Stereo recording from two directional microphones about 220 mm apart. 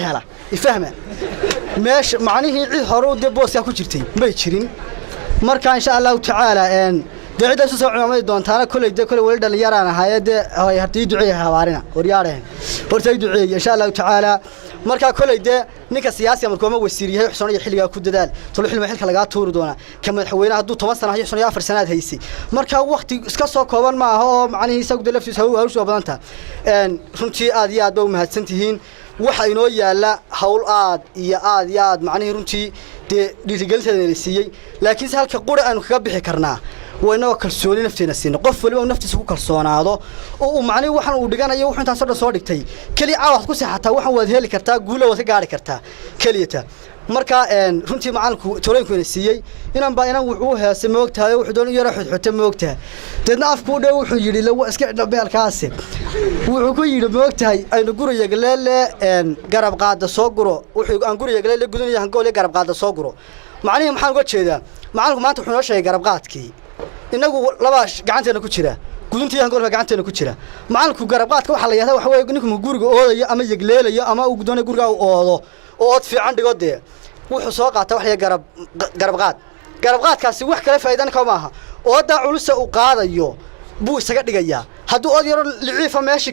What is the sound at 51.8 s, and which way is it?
Speech, 25° right (ahead or behind).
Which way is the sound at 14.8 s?
25° right (ahead or behind).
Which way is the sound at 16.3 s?
25° right (ahead or behind).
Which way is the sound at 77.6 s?
25° right (ahead or behind).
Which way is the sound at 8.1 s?
25° right (ahead or behind).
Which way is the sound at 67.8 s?
10° right (ahead or behind).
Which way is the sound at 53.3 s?
25° right (ahead or behind).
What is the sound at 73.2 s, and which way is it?
A man's voice, 25° right (ahead or behind).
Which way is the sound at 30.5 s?
30° right (ahead or behind).